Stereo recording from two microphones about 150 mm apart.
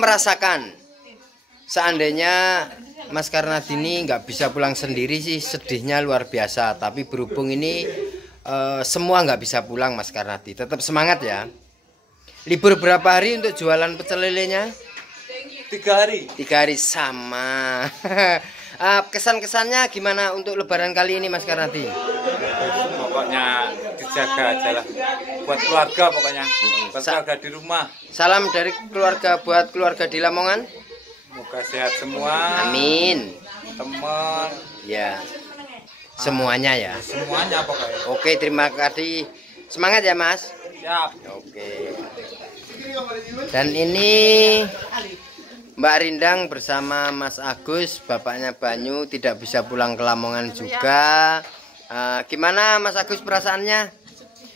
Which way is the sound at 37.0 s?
15° right (ahead or behind).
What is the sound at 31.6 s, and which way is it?
A man's voice, 10° right (ahead or behind).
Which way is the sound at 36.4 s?
5° left (ahead or behind).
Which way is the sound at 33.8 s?
15° right (ahead or behind).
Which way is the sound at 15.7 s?
15° right (ahead or behind).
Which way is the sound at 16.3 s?
5° left (ahead or behind).